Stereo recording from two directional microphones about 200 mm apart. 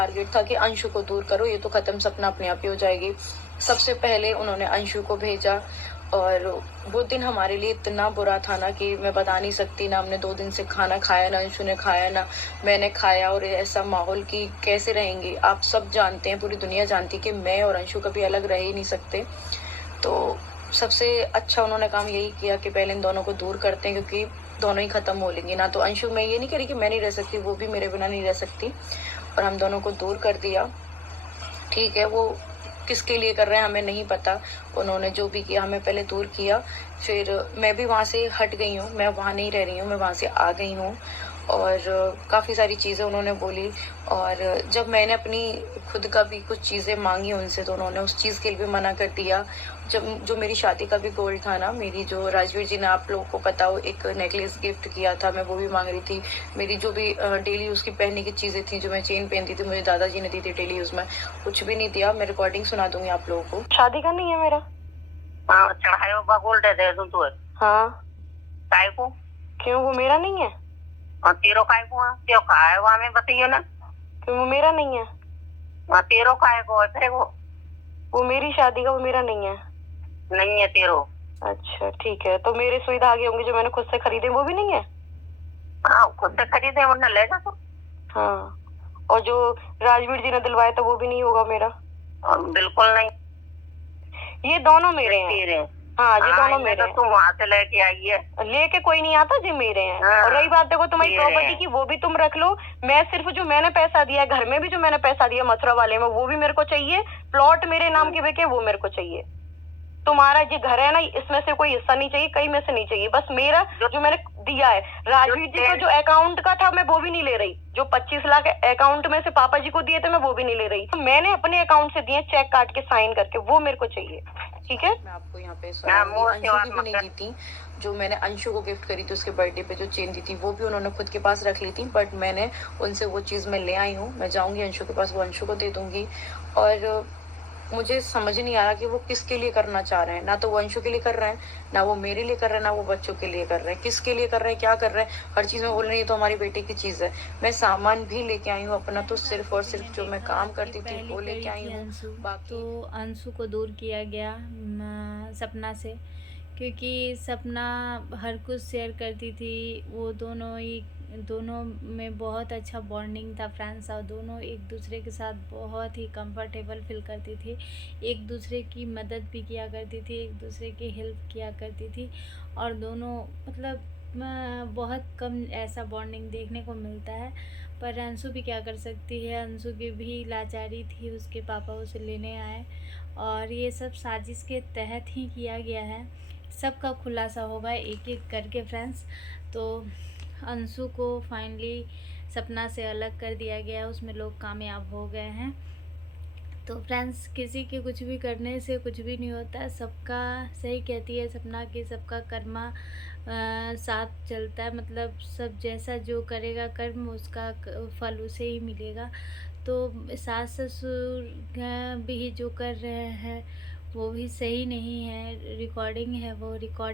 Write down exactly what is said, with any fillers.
Target था कि अंशु को दूर करो, ये तो खत्म, सपना अपने आप ही हो जाएगी। सबसे पहले उन्होंने अंशु को भेजा और वो दिन हमारे लिए इतना बुरा था ना कि मैं बता नहीं सकती। ना हमने दो दिन से खाना खाया, ना अंशु ने खाया, ना मैंने खाया। और ऐसा माहौल कि कैसे रहेंगे, आप सब जानते हैं, पूरी दुनिया जानती है कि मैं और अंशु कभी अलग रह ही नहीं सकते। तो सबसे अच्छा उन्होंने काम यही किया कि पहले इन दोनों को दूर करते हैं, क्योंकि दोनों ही ख़त्म हो लेंगी ना। तो अंशु, मैं ये नहीं कह रही कि मैं नहीं रह सकती, वो भी मेरे बिना नहीं रह सकती। और हम दोनों को दूर कर दिया। ठीक है, वो किसके लिए कर रहे हैं हमें नहीं पता। उन्होंने जो भी किया, हमें पहले दूर किया, फिर मैं भी वहाँ से हट गई हूँ, मैं वहाँ नहीं रह रही हूँ, मैं वहाँ से आ गई हूँ। और काफ़ी सारी चीज़ें उन्होंने बोली। और जब मैंने अपनी खुद का भी कुछ चीज़ें मांगी उनसे, तो उन्होंने उस चीज़ के लिए भी मना कर दिया। जब जो मेरी शादी का भी गोल्ड था ना, मेरी जो राजवीर जी ने, आप लोगों को पता हो, एक नेकलेस गिफ्ट किया था, मैं वो भी मांग रही थी। मेरी जो भी डेली यूज़ की पहनने की चीज़ें थी, जो मैं चेन पहनती थी, मुझे दादाजी ने दी थी डेली यूज़ में, कुछ भी नहीं दिया। मैं रिकॉर्डिंग सुना दूंगी आप लोगों को। शादी का नहीं है मेरा। हाँ, चढ़ाए गोल्ड दे दूं तू। हाँ, काय को? क्यों, वो मेरा नहीं है? और तेरो काय को? तेरो काय वो हमें बताइयो ना। क्यों, वो मेरा नहीं है? हाँ, तेरो काय को? तेरे को वो मेरी शादी का, वो मेरा नहीं है। नहीं है तेरो? अच्छा ठीक है, तो मेरे सुई धागे होंगे जो मैंने खुद से खरीदे, वो भी नहीं है? हाँ, खुद से खरीदे, वरना ले जा तो। हाँ, और जो राजवीर जी ने दिलवाया था वो भी नहीं होगा मेरा? बिल्कुल नहीं, ये दोनों मेरे हैं। हाँ, ये दोनों मेरे हैं। तुम वहाँ से लेके आई है? लेके कोई नहीं आता जी, मेरे हैं। हाँ, और रही बात देखो तुम्हारी प्रॉपर्टी की, वो भी तुम रख लो। मैं सिर्फ जो मैंने पैसा दिया, घर में भी जो मैंने पैसा दिया मथुरा वाले में, वो भी मेरे को चाहिए। प्लॉट मेरे नाम के बिके, वो मेरे को चाहिए। तुम्हारा ये घर है ना, इसमें से कोई हिस्सा नहीं चाहिए, कहीं में से नहीं चाहिए, बस मेरा जो मैंने दिया है। राजवीर जी को जो अकाउंट का था, मैं वो भी नहीं ले रही। जो पच्चीस लाख अकाउंट में से पापा जी को दिए थे, मैं वो भी नहीं ले रही। मैंने अपने अकाउंट से दिए, चेक काट के साइन करके, वो मेरे को चाहिए। ठीक है, मैं आपको यहाँ पे अंशु की भी नहीं दी थी। जो मैंने अंशु को गिफ्ट करी थी उसके बर्थडे पे, जो चेन दी थी, वो भी उन्होंने खुद के पास रख ली थी। बट मैंने उनसे वो चीज़ मैं ले आई हूँ। मैं जाऊँगी अंशु के पास, वो अंशु को दे दूँगी। और मुझे समझ नहीं आ रहा कि वो किसके लिए करना चाह रहे हैं। ना तो वो अंशु के लिए कर रहे हैं, ना वो मेरे लिए कर रहे हैं, ना वो बच्चों के लिए कर रहे हैं। किसके लिए कर रहे हैं, क्या कर रहे हैं, हर चीज़ में बोल रहे हैं ये तो हमारी बेटी की चीज़ है। मैं सामान भी लेके आई हूँ अपना, तो सिर्फ और सिर्फ जो मैं काम करती थी वो लेके आई हूँ। बाकी तो अंशु को दूर किया गया सपना से, क्योंकि सपना हर कुछ शेयर करती थी। वो दोनों ही दोनों में बहुत अच्छा बॉन्डिंग था फ्रेंड्स, और दोनों एक दूसरे के साथ बहुत ही कंफर्टेबल फील करती थी। एक दूसरे की मदद भी किया करती थी, एक दूसरे की हेल्प किया करती थी। और दोनों मतलब बहुत कम ऐसा बॉन्डिंग देखने को मिलता है। पर अंशु भी क्या कर सकती है, अंशु की भी लाचारी थी, उसके पापा उसे लेने आए। और ये सब साजिश के तहत ही किया गया है। सबका खुलासा होगा एक एक करके फ्रेंड्स। तो अंशु को फाइनली सपना से अलग कर दिया गया, उसमें लोग कामयाब हो गए हैं। तो फ्रेंड्स, किसी के कुछ भी करने से कुछ भी नहीं होता। सबका सही कहती है सपना कि सबका कर्मा आ, साथ चलता है। मतलब सब जैसा जो करेगा कर्म, उसका फल उसे ही मिलेगा। तो सास ससुर भी जो कर रहे हैं वो भी सही नहीं है। रिकॉर्डिंग है, वो रिकॉर्ड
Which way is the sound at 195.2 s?
15° right (ahead or behind).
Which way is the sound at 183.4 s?
60° right (ahead or behind).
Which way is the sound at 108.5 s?
10° left (ahead or behind).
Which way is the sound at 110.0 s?
10° left (ahead or behind).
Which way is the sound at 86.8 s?
10° left (ahead or behind).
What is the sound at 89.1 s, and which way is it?
Speech, 10° left (ahead or behind).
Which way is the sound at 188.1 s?
15° right (ahead or behind).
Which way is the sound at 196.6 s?
20° right (ahead or behind).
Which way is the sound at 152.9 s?
25° right (ahead or behind).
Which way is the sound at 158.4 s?
55° right (ahead or behind).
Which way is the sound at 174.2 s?
20° right (ahead or behind).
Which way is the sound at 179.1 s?
60° right (ahead or behind).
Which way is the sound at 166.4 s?
15° right (ahead or behind).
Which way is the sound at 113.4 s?
10° left (ahead or behind).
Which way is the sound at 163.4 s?
20° right (ahead or behind).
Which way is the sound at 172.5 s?
20° right (ahead or behind).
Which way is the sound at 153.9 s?
20° right (ahead or behind).